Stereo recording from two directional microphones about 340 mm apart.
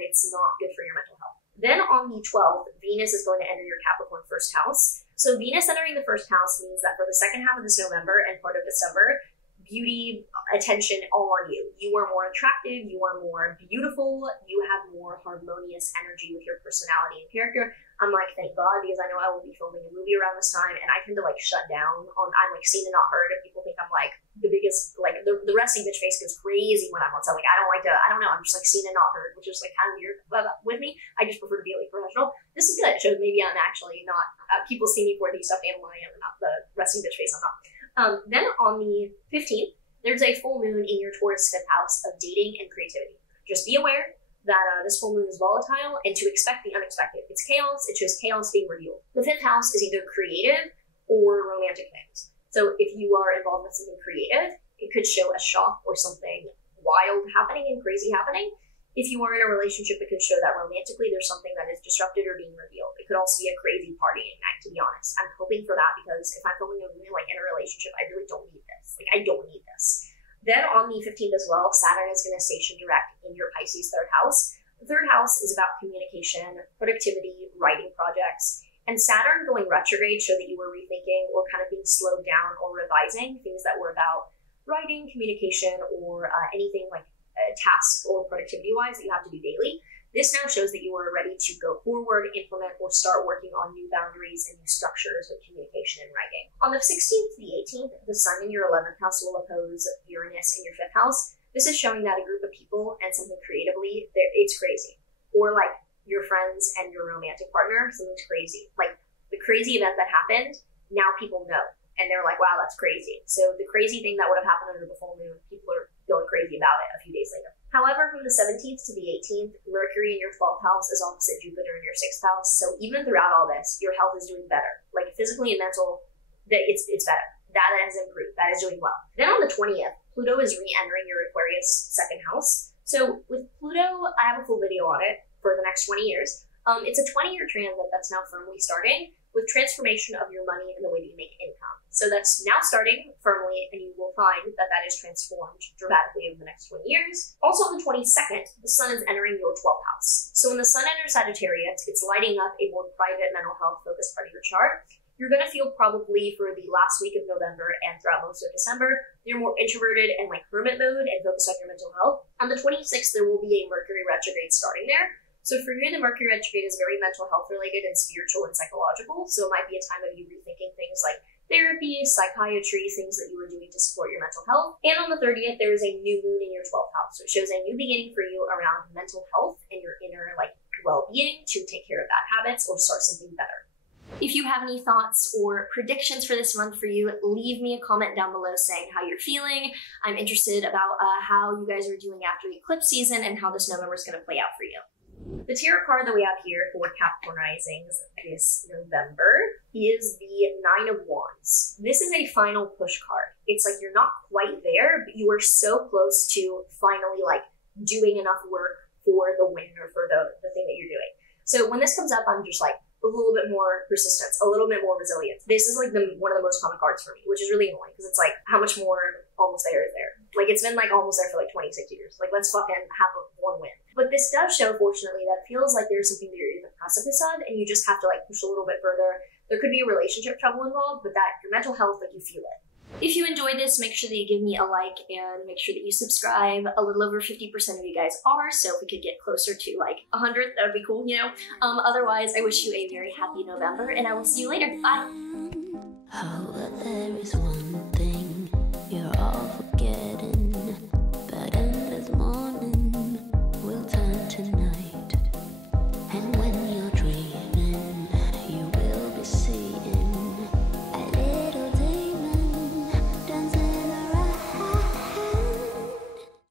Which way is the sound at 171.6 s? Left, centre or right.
Centre.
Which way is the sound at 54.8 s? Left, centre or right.
Centre.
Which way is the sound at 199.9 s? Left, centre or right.
Centre.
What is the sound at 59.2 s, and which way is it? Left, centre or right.
Speech, centre.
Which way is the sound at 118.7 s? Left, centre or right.
Right.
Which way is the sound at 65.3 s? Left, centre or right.
Centre.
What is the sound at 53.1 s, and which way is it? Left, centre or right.
Speech, centre.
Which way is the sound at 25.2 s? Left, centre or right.
Centre.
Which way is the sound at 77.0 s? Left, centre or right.
Right.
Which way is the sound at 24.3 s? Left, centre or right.
Centre.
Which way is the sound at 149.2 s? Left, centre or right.
Centre.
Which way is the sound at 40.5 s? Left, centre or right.
Centre.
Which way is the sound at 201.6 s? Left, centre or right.
Centre.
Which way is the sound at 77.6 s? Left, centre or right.
Centre.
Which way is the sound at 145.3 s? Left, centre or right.
Centre.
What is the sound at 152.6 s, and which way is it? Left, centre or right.
Speech, right.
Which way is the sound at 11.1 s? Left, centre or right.
Centre.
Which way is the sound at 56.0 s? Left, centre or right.
Right.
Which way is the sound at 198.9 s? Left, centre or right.
Centre.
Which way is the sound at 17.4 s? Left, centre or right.
Centre.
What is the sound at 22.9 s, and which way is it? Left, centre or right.
Speech, centre.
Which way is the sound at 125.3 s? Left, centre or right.
Centre.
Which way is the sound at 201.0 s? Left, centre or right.
Centre.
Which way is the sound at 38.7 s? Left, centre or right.
Right.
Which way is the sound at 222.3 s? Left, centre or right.
Centre.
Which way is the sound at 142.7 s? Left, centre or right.
Centre.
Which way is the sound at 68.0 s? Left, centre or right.
Centre.